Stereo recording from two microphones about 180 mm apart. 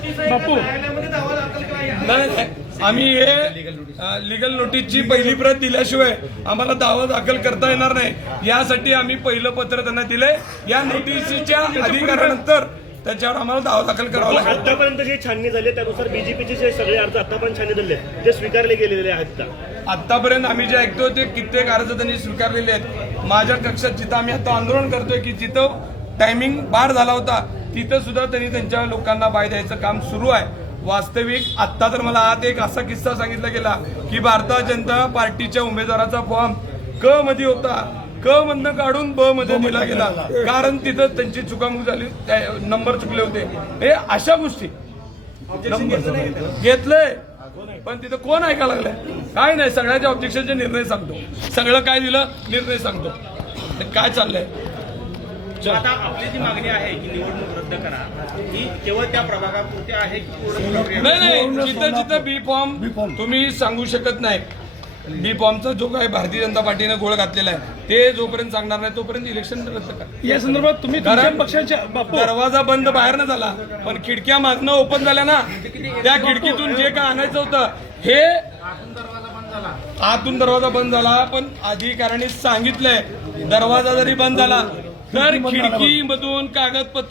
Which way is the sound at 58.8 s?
70° right (ahead or behind).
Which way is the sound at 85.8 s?
35° right (ahead or behind).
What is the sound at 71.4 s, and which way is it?
A man's voice, 25° left (ahead or behind).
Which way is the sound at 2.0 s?
25° right (ahead or behind).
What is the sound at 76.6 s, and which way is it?
A man's voice, 40° right (ahead or behind).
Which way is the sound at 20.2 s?
15° right (ahead or behind).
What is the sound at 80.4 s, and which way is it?
A man's voice, 40° right (ahead or behind).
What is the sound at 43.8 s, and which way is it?
A man's voice, 5° right (ahead or behind).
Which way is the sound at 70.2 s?
25° left (ahead or behind).